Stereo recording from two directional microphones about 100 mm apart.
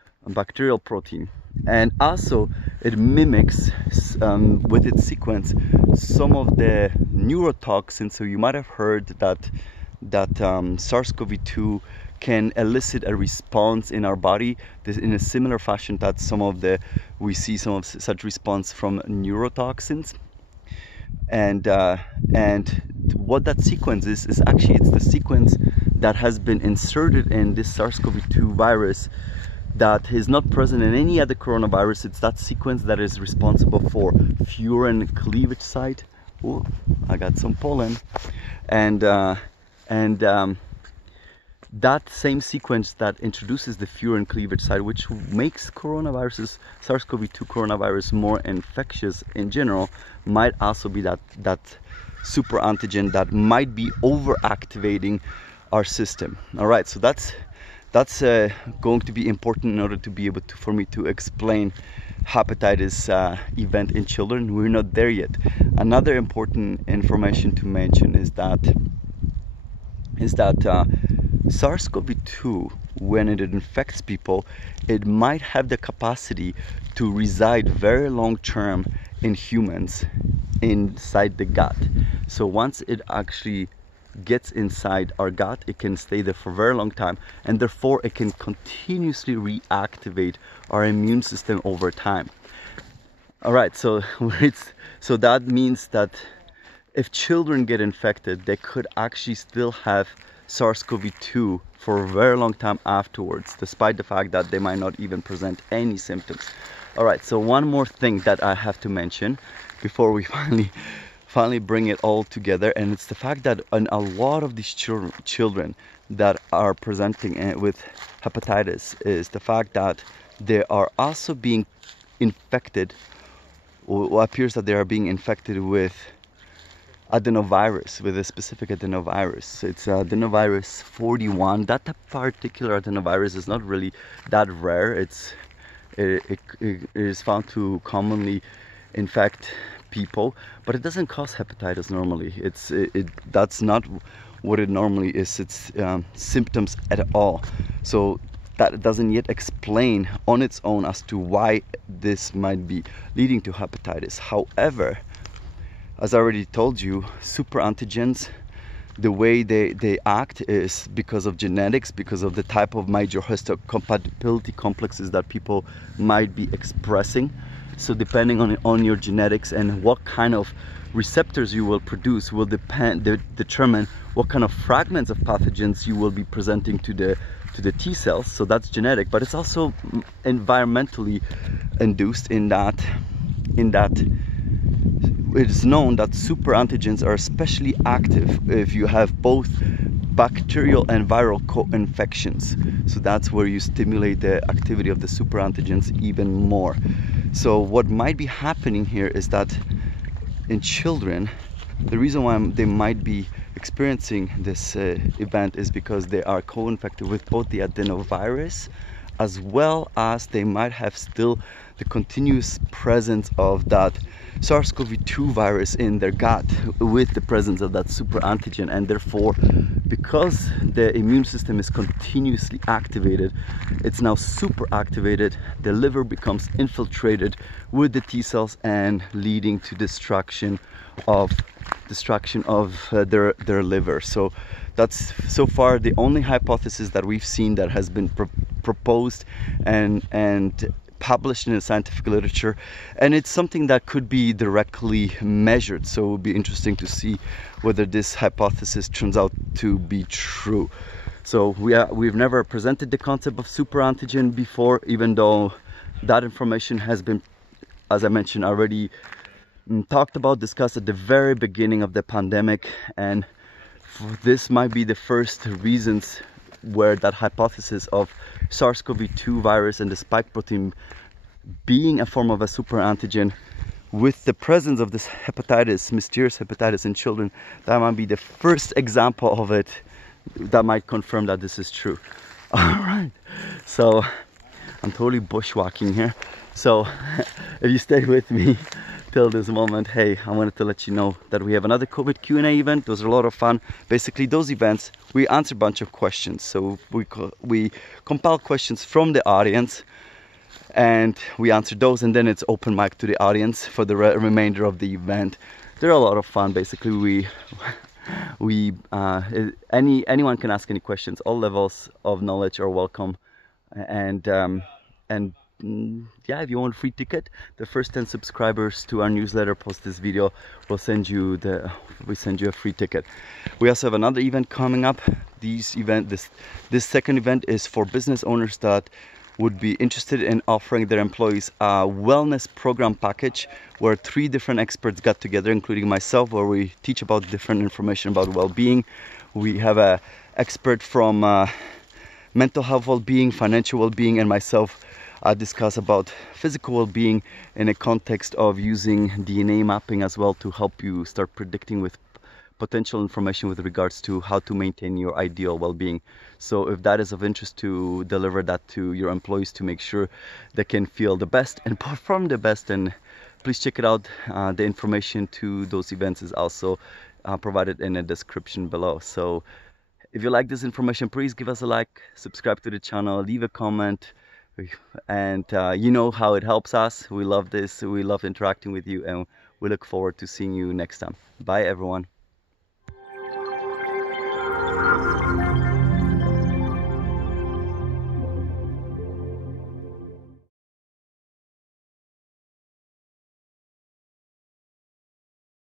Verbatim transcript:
bacterial protein, and also it mimics um, with its sequence some of the neurotoxins. So you might have heard that that um, SARS CoV two can elicit a response in our body this in a similar fashion that some of the we see some of such response from neurotoxins. And uh, and what that sequence is is actually it's the sequence that has been inserted in this SARS CoV two virus that is not present in any other coronavirus. It's that sequence that is responsible for furin cleavage site. Oh, I got some pollen. And uh, and um, that same sequence that introduces the furin cleavage site, which makes coronaviruses, SARS CoV two coronavirus, more infectious in general, might also be that that super antigen that might be overactivating our system. All right, so that's that's uh, going to be important in order to be able to for me to explain hepatitis uh, event in children. We're not there yet. Another important information to mention is that is that uh, SARS CoV two, when it infects people, it might have the capacity to reside very long term in humans inside the gut. So once it actually gets inside our gut, it can stay there for a very long time, and therefore it can continuously reactivate our immune system over time. All right, so it's so that means that if children get infected, they could actually still have SARS CoV two for a very long time afterwards, despite the fact that they might not even present any symptoms. All right, so one more thing that I have to mention before we finally finally bring it all together, and it's the fact that in a lot of these children children that are presenting with hepatitis is the fact that they are also being infected, or appears that they are being infected with adenovirus, with a specific adenovirus. It's adenovirus forty-one. That particular adenovirus is not really that rare. It's it, it, it is found to commonly infect people, but it doesn't cause hepatitis normally. It's it, it that's not what it normally is. It's um, symptoms at all. So that doesn't yet explain on its own as to why this might be leading to hepatitis. However, as I already told you, super antigens, the way they, they act is because of genetics, because of the type of major histocompatibility complexes that people might be expressing. So depending on, on your genetics and what kind of receptors you will produce will depend de determine what kind of fragments of pathogens you will be presenting to the to the T cells. So that's genetic, but it's also environmentally induced in that in that it is known that super antigens are especially active if you have both bacterial and viral co-infections. So that's where you stimulate the activity of the super antigens even more. So what might be happening here is that in children, The reason why they might be experiencing this uh, event is because they are co-infected with both the adenovirus, as well as they might have still the continuous presence of that SARS CoV two virus in their gut with the presence of that super antigen, and therefore because the immune system is continuously activated, it's now super activated, the liver becomes infiltrated with the T cells and leading to destruction of destruction of uh, their their liver. So that's so far the only hypothesis that we've seen that has been pro proposed and and published in the scientific literature, and it's something that could be directly measured. So it would be interesting to see whether this hypothesis turns out to be true. So we are, we've never presented the concept of super antigen before, even though that information has been, as I mentioned, already talked about, discussed at the very beginning of the pandemic, and this might be the first reasons where that hypothesis of SARS CoV two virus and the spike protein being a form of a super antigen with the presence of this hepatitis, mysterious hepatitis in children, that might be the first example of it that might confirm that this is true. All right, so I'm totally bushwhacking here. So if you stayed with me till this moment, hey, I wanted to let you know that we have another COVID Q and A event. Those are a lot of fun. Basically, those events, we answer a bunch of questions. So we, we compile questions from the audience and we answer those, and then it's open mic to the audience for the re remainder of the event. They're a lot of fun. Basically, we we uh, any anyone can ask any questions. All levels of knowledge are welcome, and um, and yeah, if you want a free ticket, the first ten subscribers to our newsletter post this video will send you the we send you a free ticket. We also have another event coming up. These event this this second event is for business owners that would be interested in offering their employees a wellness program package where three different experts got together, including myself, where we teach about different information about well-being. We have a expert from uh, mental health well-being, financial well-being, and myself I discuss about physical well-being in a context of using D N A mapping as well to help you start predicting with potential information with regards to how to maintain your ideal well-being. So if that is of interest, to deliver that to your employees to make sure they can feel the best and perform the best, then please check it out. Uh, the information to those events is also uh, provided in the description below. So if you like this information, please give us a like, subscribe to the channel, leave a comment. And uh, you know how it helps us. We love this. We love interacting with you, and we look forward to seeing you next time. Bye, everyone.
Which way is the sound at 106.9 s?
20° left (ahead or behind).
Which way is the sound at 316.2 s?
15° left (ahead or behind).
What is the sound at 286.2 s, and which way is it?
Speech, 30° left (ahead or behind).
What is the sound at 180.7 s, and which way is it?
Speech, 15° left (ahead or behind).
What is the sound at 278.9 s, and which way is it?
Speech, 20° left (ahead or behind).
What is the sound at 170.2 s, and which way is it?
Speech, 20° left (ahead or behind).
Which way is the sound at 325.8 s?
10° left (ahead or behind).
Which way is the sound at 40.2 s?
25° left (ahead or behind).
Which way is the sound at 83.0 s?
5° right (ahead or behind).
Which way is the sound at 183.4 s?
15° left (ahead or behind).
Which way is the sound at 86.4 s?
10° left (ahead or behind).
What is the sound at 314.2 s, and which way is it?
Speech, 20° left (ahead or behind).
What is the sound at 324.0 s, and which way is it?
Speech, 10° left (ahead or behind).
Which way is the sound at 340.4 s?
Centre (ahead or behind).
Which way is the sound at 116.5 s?
10° left (ahead or behind).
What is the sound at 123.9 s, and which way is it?
Speech, 5° left (ahead or behind).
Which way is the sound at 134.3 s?
15° left (ahead or behind).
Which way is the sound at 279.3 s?
15° left (ahead or behind).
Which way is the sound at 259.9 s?
20° left (ahead or behind).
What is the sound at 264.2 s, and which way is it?
Speech, 15° left (ahead or behind).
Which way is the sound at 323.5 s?
5° right (ahead or behind).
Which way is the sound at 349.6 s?
10° left (ahead or behind).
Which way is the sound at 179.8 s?
35° left (ahead or behind).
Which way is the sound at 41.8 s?
20° left (ahead or behind).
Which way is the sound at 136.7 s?
15° left (ahead or behind).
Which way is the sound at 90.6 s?
35° left (ahead or behind).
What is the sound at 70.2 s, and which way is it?
Speech, 5° right (ahead or behind).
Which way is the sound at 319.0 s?
25° left (ahead or behind).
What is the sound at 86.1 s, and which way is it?
Speech, 25° left (ahead or behind).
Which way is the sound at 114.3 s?
10° right (ahead or behind).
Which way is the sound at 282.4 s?
20° left (ahead or behind).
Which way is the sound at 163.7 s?
10° left (ahead or behind).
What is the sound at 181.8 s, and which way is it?
Speech, 5° left (ahead or behind).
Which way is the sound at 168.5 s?
25° left (ahead or behind).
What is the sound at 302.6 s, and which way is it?
Speech, centre (ahead or behind).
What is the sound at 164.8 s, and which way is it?
Speech, 30° left (ahead or behind).